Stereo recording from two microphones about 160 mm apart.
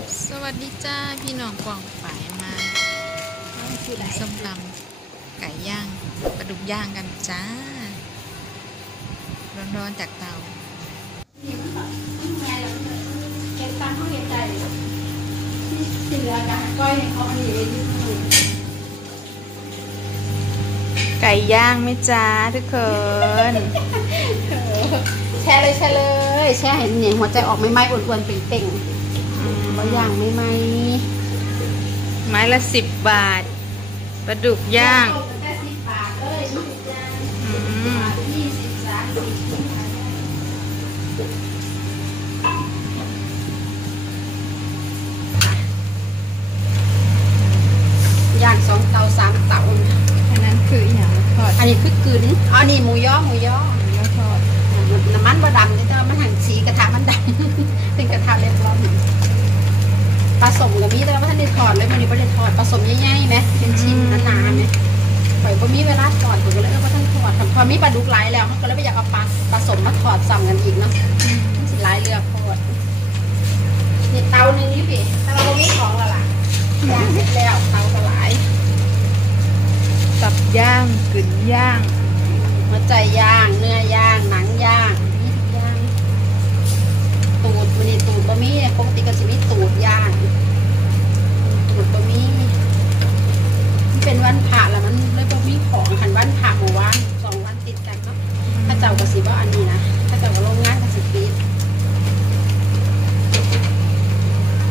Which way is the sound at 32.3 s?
5° left (ahead or behind).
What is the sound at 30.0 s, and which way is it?
Speech, 20° left (ahead or behind).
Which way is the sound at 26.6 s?
30° left (ahead or behind).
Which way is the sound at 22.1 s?
10° left (ahead or behind).